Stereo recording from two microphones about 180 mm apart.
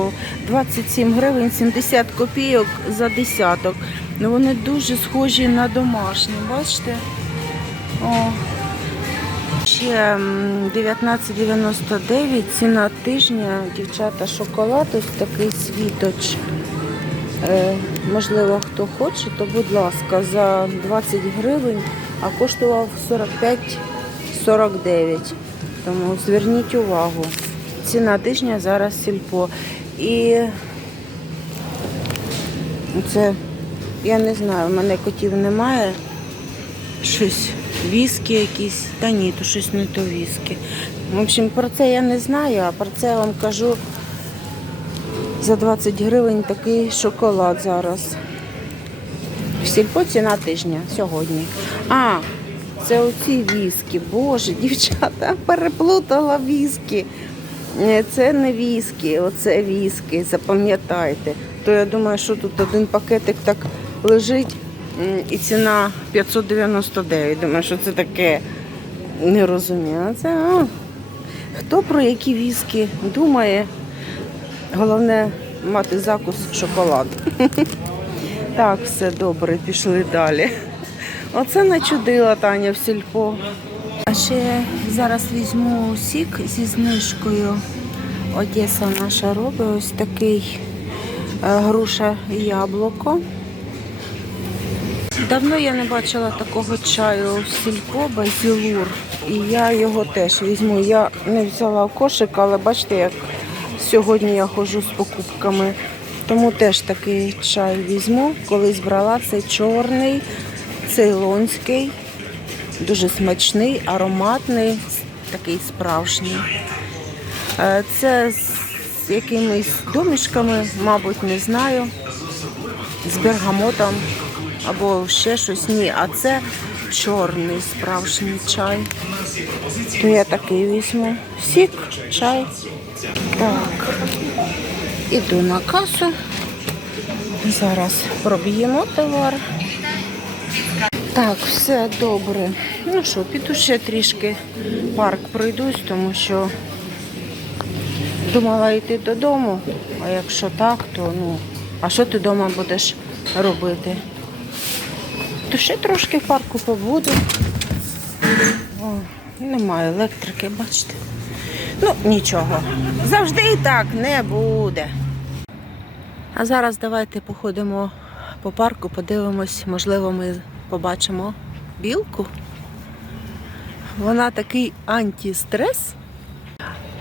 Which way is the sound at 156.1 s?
5° left (ahead or behind).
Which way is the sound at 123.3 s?
5° left (ahead or behind).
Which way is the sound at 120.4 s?
5° left (ahead or behind).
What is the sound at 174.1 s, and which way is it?
Speech, centre (ahead or behind).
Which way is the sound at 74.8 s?
Centre (ahead or behind).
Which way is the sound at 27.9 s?
Centre (ahead or behind).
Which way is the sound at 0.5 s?
Centre (ahead or behind).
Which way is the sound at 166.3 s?
5° right (ahead or behind).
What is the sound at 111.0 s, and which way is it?
Speech, 5° left (ahead or behind).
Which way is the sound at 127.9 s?
5° left (ahead or behind).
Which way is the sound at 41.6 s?
5° left (ahead or behind).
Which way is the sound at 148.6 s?
10° right (ahead or behind).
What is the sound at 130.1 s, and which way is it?
A woman's voice, 5° right (ahead or behind).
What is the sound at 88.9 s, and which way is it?
A woman's voice, 10° right (ahead or behind).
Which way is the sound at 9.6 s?
15° right (ahead or behind).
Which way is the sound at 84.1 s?
Centre (ahead or behind).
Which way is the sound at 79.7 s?
10° right (ahead or behind).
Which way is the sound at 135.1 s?
20° right (ahead or behind).